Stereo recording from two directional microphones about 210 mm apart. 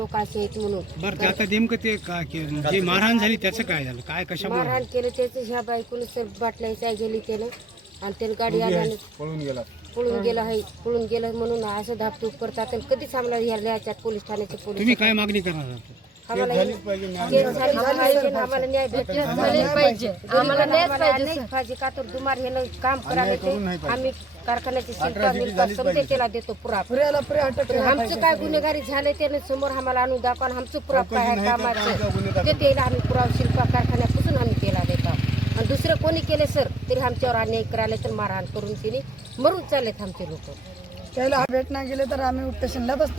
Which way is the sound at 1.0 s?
35° right (ahead or behind).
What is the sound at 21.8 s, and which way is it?
Speech, 10° right (ahead or behind).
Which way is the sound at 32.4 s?
15° right (ahead or behind).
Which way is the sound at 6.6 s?
45° right (ahead or behind).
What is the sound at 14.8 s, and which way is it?
Speech, 40° right (ahead or behind).